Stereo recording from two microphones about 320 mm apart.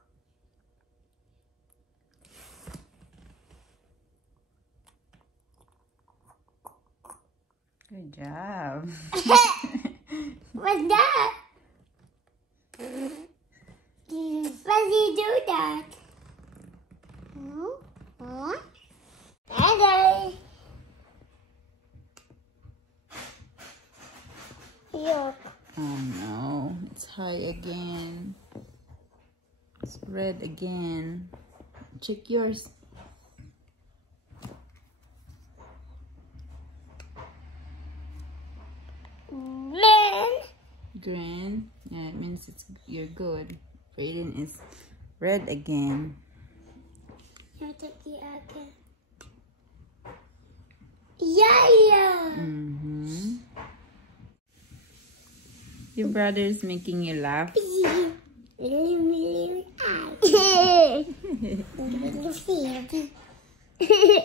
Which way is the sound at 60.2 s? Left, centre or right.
Centre.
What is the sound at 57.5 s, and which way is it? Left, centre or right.
Speech, right.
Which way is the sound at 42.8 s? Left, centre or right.
Centre.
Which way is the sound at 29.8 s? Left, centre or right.
Centre.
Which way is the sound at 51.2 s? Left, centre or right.
Right.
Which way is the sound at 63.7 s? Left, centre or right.
Left.